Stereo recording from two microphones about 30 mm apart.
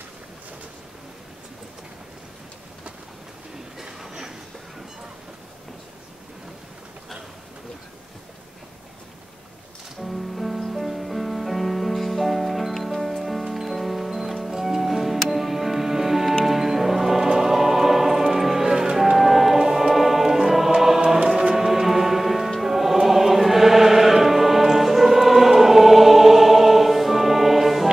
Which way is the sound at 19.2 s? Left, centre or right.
Centre.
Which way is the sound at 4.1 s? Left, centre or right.
Centre.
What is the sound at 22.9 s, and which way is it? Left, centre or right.
Choir, centre.